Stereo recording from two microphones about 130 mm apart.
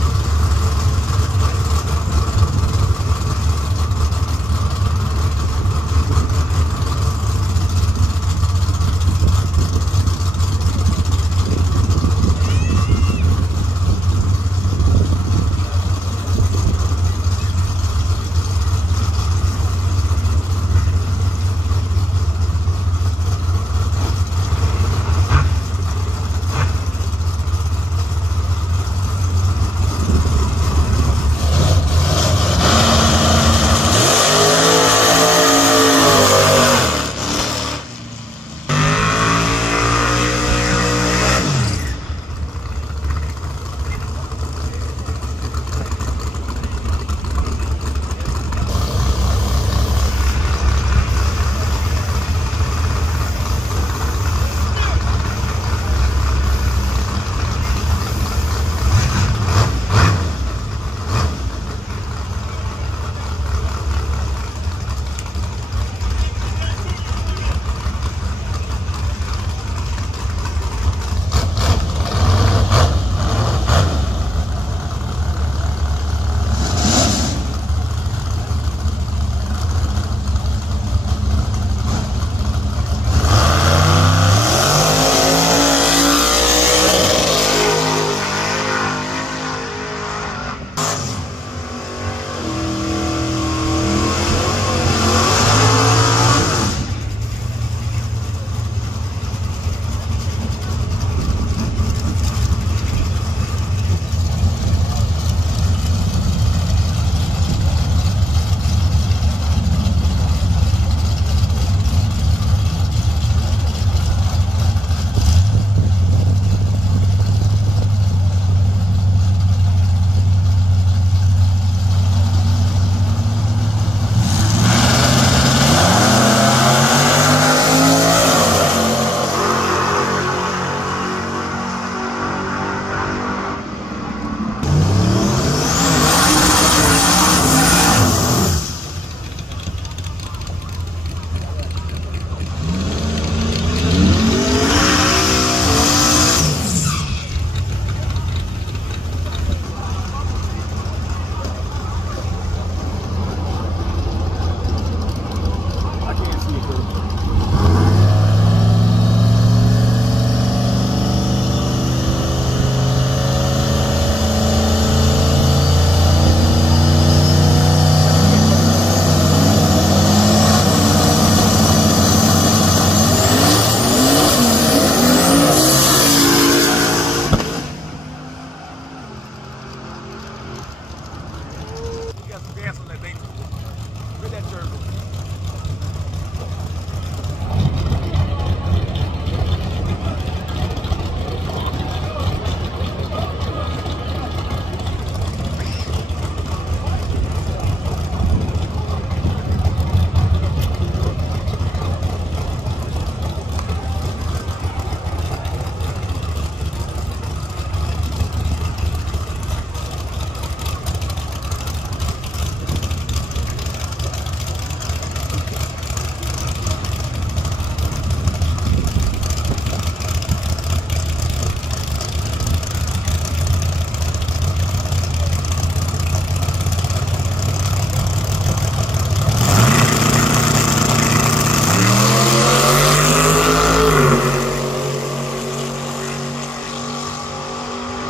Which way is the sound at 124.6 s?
Centre (ahead or behind).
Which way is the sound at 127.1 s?
20° right (ahead or behind).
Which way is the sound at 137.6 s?
10° left (ahead or behind).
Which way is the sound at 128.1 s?
15° right (ahead or behind).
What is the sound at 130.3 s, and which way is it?
Vehicle, 5° right (ahead or behind).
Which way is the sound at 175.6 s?
10° right (ahead or behind).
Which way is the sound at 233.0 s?
15° right (ahead or behind).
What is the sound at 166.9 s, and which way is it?
Vehicle, 10° right (ahead or behind).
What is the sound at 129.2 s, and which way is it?
Music, 5° right (ahead or behind).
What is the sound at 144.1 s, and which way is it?
Vehicle, 30° right (ahead or behind).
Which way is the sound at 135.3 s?
5° left (ahead or behind).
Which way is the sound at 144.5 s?
5° right (ahead or behind).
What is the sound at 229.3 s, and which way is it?
Vehicle, 5° left (ahead or behind).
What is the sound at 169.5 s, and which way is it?
Vehicle, centre (ahead or behind).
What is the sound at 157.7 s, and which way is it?
Vehicle, centre (ahead or behind).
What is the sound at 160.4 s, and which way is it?
Vehicle, 5° right (ahead or behind).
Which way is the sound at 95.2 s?
10° left (ahead or behind).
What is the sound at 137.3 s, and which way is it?
Vehicle, 25° left (ahead or behind).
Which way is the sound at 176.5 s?
15° right (ahead or behind).